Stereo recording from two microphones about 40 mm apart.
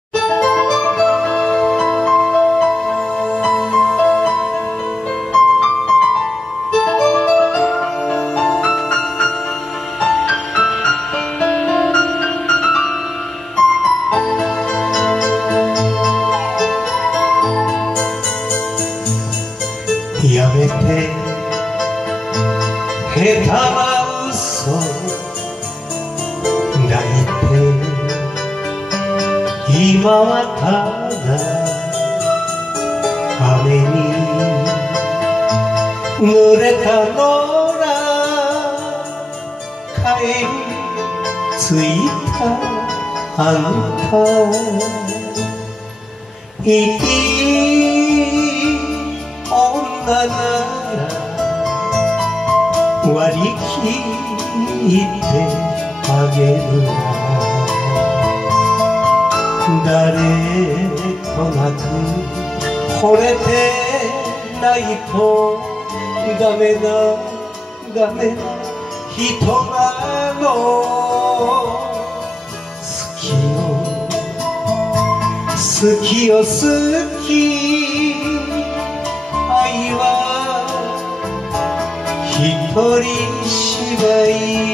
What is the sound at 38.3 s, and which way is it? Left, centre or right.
Music, centre.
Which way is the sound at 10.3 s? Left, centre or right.
Centre.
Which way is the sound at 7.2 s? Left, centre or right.
Centre.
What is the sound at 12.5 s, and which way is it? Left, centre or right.
Music, centre.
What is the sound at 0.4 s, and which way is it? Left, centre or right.
Music, centre.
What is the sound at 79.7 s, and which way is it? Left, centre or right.
Music, centre.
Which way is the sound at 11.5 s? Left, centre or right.
Centre.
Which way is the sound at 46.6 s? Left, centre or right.
Centre.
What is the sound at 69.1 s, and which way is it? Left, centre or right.
Music, centre.